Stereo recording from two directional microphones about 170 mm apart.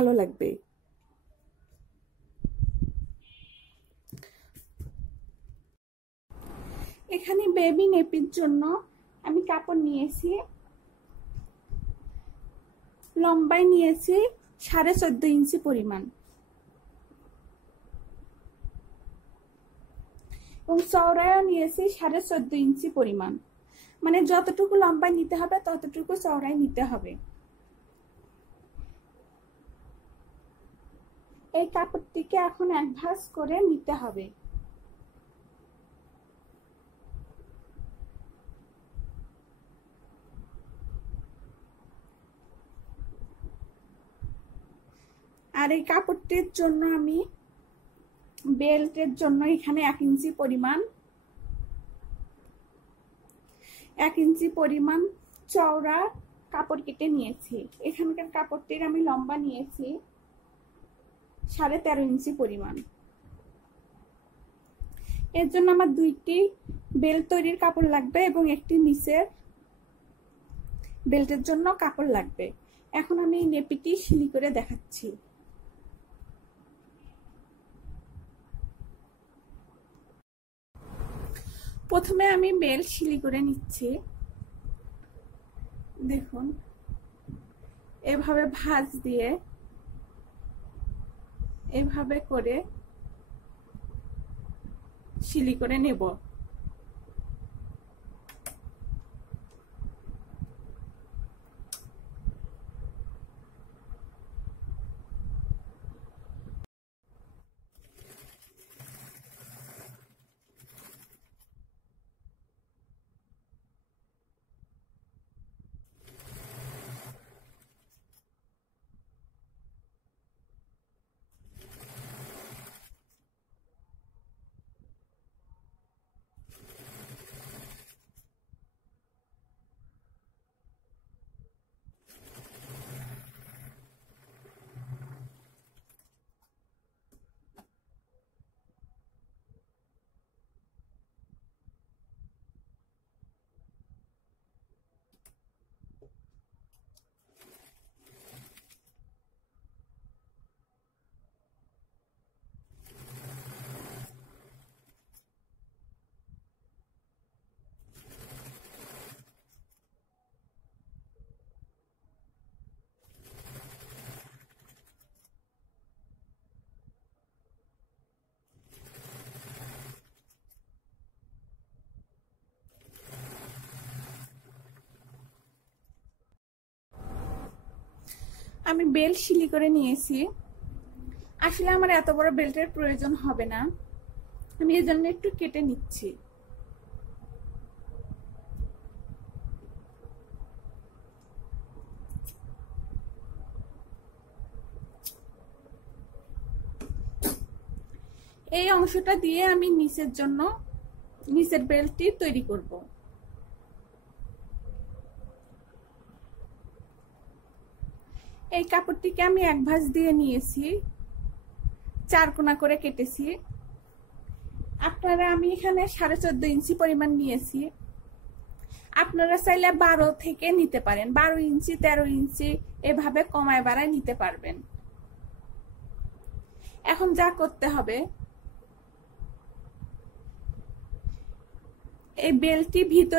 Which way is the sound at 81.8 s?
45° right (ahead or behind).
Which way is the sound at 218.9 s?
50° right (ahead or behind).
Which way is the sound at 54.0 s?
40° right (ahead or behind).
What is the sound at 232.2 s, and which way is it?
A woman's voice, 50° right (ahead or behind).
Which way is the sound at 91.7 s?
55° right (ahead or behind).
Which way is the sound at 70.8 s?
45° right (ahead or behind).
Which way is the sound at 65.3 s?
40° right (ahead or behind).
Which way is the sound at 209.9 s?
55° right (ahead or behind).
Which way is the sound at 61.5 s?
30° right (ahead or behind).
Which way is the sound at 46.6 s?
40° right (ahead or behind).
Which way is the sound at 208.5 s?
45° right (ahead or behind).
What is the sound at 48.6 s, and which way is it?
A woman's voice, 40° right (ahead or behind).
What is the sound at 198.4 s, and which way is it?
A woman's voice, 50° right (ahead or behind).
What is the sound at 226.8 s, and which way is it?
A woman's voice, 50° right (ahead or behind).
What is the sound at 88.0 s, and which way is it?
A woman's voice, 55° right (ahead or behind).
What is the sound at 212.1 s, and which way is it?
A woman's voice, 55° right (ahead or behind).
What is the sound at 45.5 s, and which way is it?
A woman's voice, 50° right (ahead or behind).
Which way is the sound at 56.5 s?
30° right (ahead or behind).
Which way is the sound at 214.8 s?
50° right (ahead or behind).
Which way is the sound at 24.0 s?
35° right (ahead or behind).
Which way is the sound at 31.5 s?
20° right (ahead or behind).